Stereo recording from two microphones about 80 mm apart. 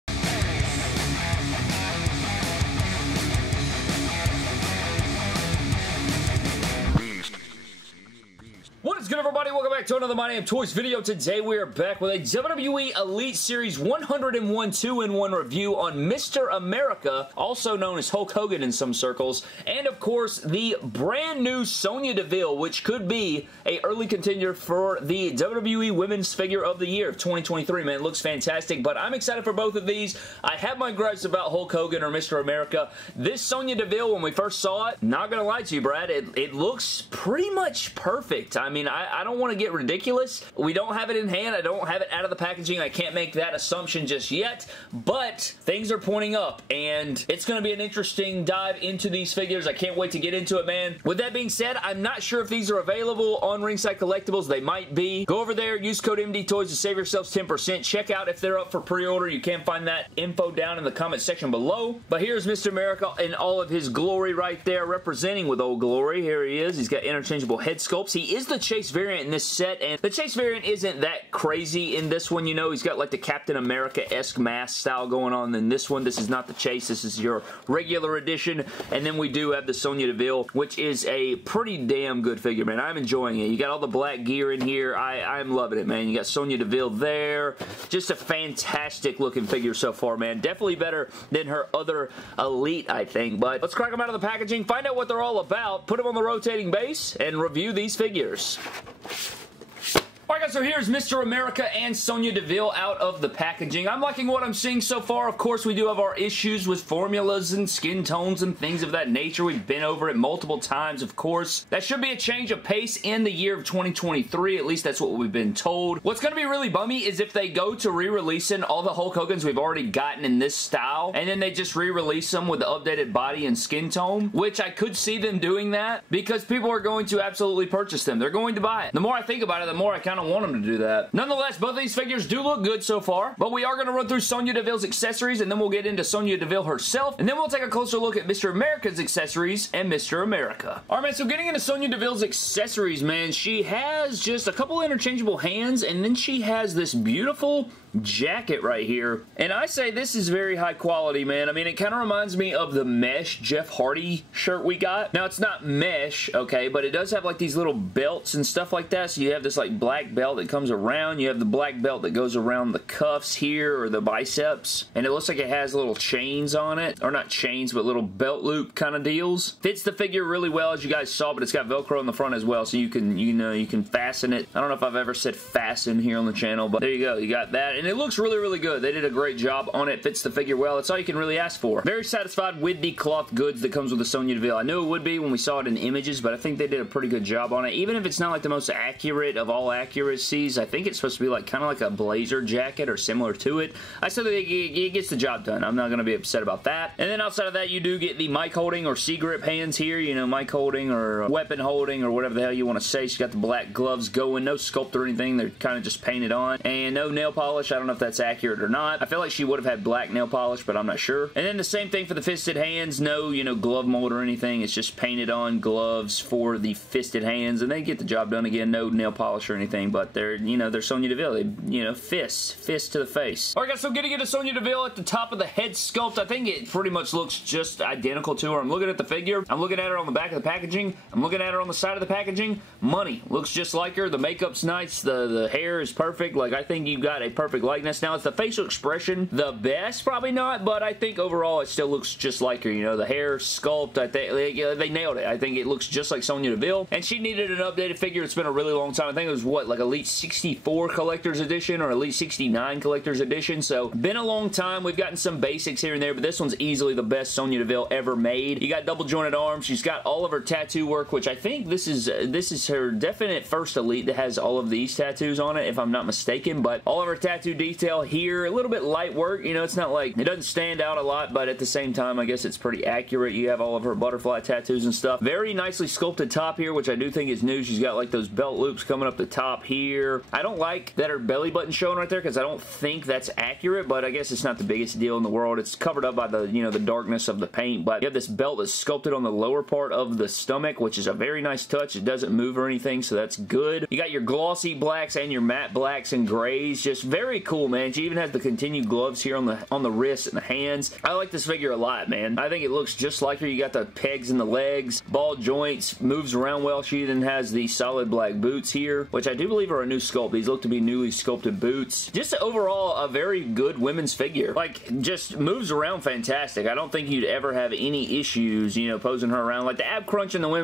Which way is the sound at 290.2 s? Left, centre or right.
Centre.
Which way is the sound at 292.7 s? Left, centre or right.
Right.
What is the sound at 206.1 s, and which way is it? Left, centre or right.
Speech, centre.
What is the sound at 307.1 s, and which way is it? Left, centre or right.
Speech, centre.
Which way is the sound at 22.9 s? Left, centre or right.
Centre.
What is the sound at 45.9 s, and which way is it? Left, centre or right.
Speech, centre.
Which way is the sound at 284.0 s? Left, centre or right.
Centre.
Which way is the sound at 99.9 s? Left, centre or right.
Centre.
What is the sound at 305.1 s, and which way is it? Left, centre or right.
Speech, centre.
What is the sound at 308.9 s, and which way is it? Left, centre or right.
Speech, centre.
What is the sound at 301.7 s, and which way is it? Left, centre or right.
Speech, centre.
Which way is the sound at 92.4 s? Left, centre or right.
Centre.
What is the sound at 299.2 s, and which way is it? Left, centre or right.
Speech, centre.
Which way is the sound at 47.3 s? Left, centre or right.
Centre.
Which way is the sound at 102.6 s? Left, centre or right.
Centre.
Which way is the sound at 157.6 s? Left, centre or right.
Centre.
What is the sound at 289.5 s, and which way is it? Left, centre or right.
Speech, centre.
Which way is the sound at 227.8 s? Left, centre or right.
Centre.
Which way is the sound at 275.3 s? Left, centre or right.
Centre.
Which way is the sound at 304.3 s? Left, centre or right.
Centre.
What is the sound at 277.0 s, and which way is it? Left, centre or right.
Speech, right.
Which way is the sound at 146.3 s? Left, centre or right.
Centre.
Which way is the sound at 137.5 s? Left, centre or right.
Centre.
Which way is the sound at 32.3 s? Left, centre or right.
Centre.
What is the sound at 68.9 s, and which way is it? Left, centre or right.
Speech, centre.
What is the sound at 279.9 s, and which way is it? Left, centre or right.
Speech, centre.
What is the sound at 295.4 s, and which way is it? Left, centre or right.
Speech, centre.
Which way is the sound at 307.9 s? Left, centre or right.
Centre.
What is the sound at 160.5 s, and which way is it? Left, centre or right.
Speech, centre.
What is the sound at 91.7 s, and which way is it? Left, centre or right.
Speech, right.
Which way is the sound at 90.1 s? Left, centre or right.
Centre.